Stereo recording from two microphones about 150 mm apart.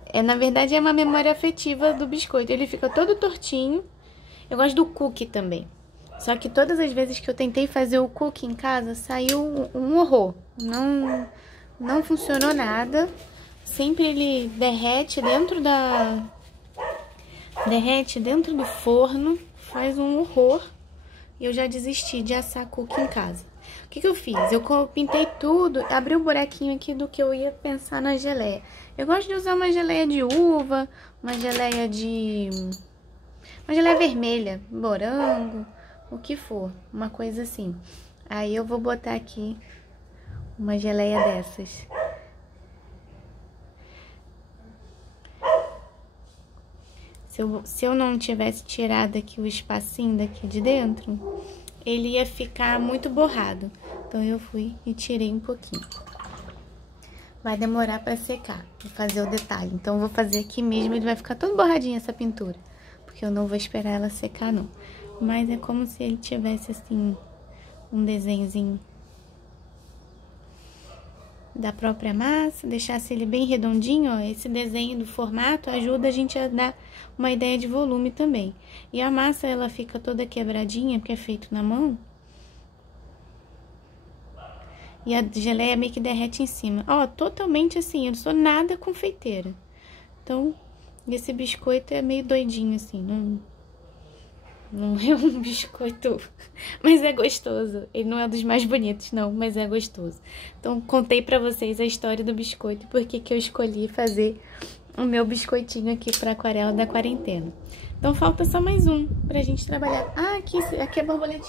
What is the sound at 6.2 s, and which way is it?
A woman's voice, 35° left (ahead or behind).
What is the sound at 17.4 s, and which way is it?
A woman's voice, 40° left (ahead or behind).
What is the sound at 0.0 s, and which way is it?
A woman's voice, 35° left (ahead or behind).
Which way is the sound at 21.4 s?
65° left (ahead or behind).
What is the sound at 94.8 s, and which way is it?
Speech, 45° left (ahead or behind).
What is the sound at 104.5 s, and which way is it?
Speech, 10° left (ahead or behind).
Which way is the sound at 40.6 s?
10° left (ahead or behind).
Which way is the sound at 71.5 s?
55° left (ahead or behind).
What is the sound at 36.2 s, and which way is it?
A woman's voice, 10° right (ahead or behind).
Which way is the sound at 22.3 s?
50° left (ahead or behind).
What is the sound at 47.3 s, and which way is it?
A woman's voice, 45° left (ahead or behind).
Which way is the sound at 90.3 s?
45° left (ahead or behind).